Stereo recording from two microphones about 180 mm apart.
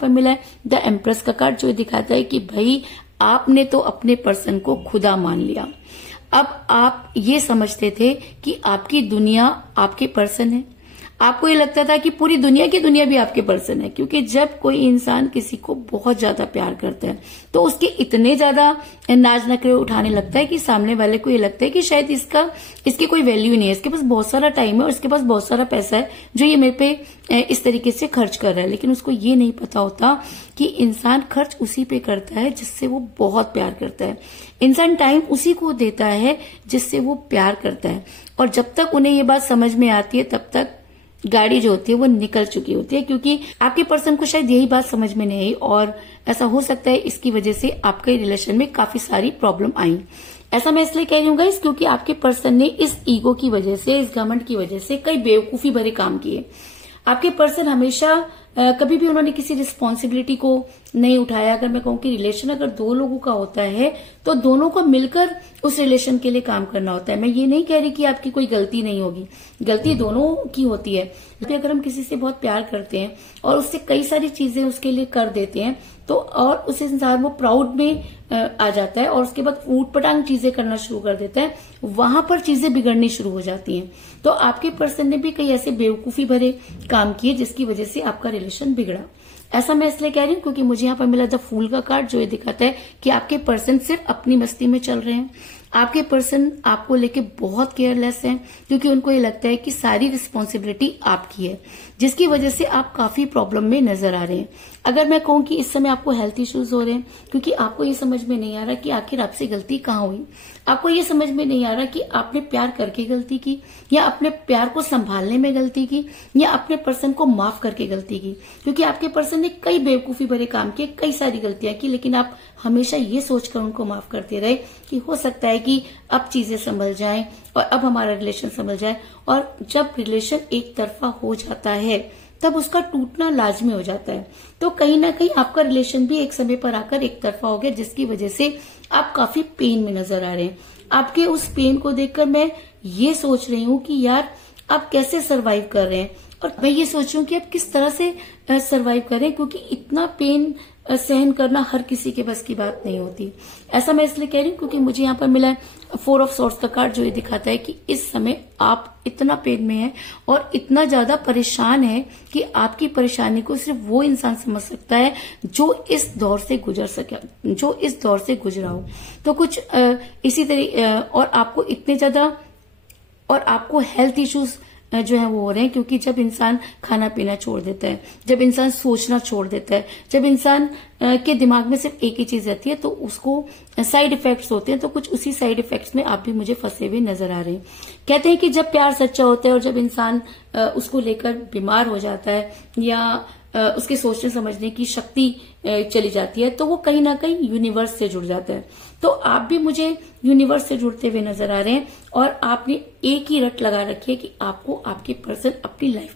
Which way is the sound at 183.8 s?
35° left (ahead or behind).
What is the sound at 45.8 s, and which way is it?
Speech, 40° left (ahead or behind).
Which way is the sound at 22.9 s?
40° left (ahead or behind).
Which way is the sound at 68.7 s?
35° left (ahead or behind).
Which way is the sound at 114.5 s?
35° left (ahead or behind).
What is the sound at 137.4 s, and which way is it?
A woman's voice, 40° left (ahead or behind).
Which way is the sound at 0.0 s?
35° left (ahead or behind).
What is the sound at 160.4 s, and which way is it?
A woman's voice, 45° left (ahead or behind).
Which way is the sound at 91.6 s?
35° left (ahead or behind).